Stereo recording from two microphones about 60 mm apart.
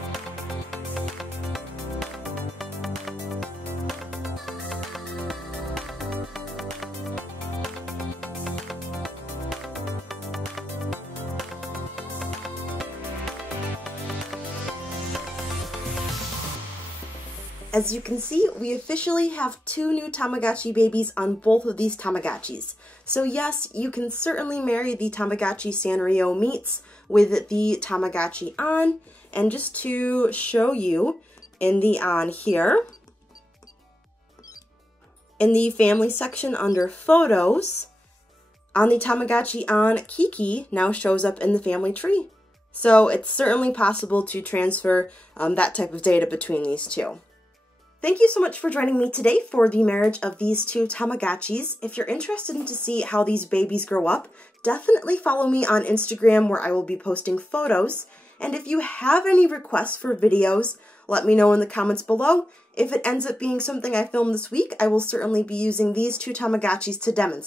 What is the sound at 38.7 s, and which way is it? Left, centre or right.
Speech, left.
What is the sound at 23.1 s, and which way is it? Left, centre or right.
A woman's voice, centre.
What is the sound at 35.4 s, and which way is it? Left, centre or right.
Speech, left.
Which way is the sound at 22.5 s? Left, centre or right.
Centre.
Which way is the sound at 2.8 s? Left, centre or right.
Centre.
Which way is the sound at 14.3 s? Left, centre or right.
Centre.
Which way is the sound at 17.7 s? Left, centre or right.
Centre.